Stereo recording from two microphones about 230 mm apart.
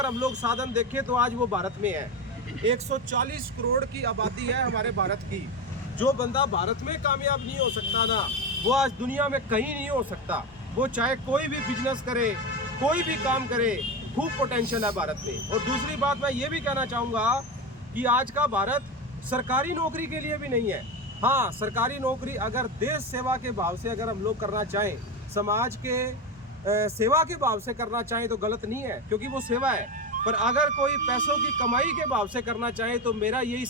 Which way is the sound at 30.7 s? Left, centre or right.
Right.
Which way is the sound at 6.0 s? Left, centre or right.
Centre.